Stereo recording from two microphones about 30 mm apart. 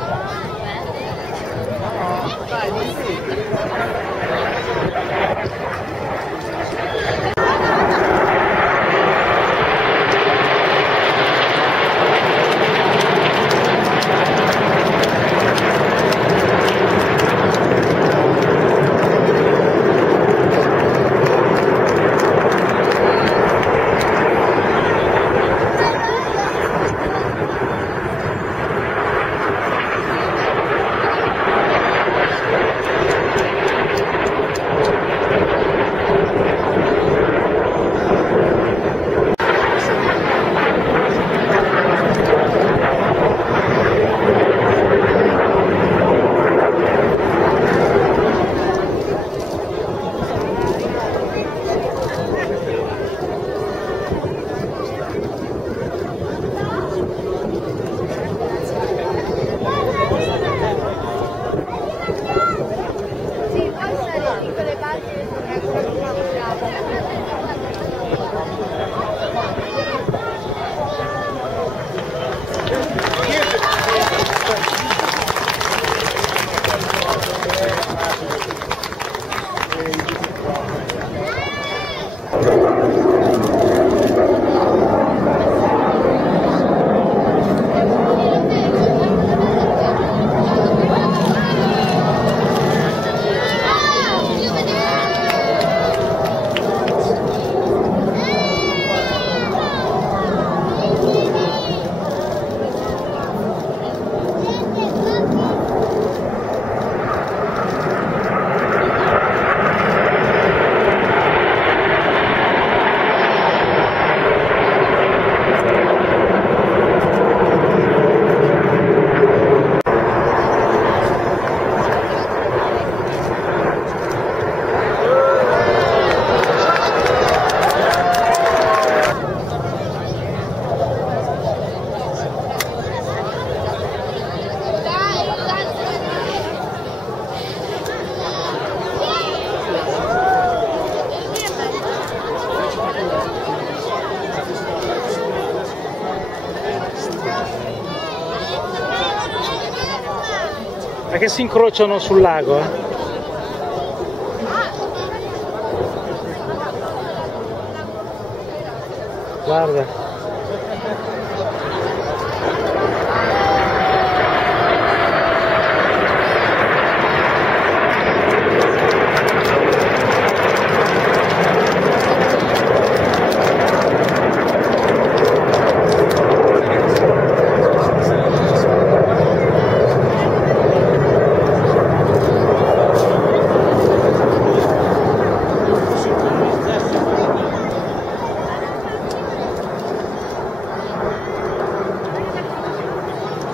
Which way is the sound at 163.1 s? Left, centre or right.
Left.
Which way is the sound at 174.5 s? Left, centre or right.
Centre.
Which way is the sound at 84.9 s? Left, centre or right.
Right.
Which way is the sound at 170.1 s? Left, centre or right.
Centre.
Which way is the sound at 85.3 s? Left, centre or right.
Right.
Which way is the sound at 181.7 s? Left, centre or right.
Centre.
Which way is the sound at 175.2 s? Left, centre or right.
Centre.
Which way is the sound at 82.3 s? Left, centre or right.
Right.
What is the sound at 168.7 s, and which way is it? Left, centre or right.
Vehicle, centre.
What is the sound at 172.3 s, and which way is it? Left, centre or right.
Clip-clop, centre.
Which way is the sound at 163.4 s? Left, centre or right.
Centre.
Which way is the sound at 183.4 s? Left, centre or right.
Centre.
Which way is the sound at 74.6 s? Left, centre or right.
Right.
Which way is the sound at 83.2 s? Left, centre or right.
Right.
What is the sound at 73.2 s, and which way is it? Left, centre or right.
Run, centre.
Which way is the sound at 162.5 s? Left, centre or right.
Centre.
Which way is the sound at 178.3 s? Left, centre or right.
Right.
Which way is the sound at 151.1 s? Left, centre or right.
Centre.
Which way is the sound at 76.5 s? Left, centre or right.
Right.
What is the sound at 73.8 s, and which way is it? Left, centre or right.
Run, right.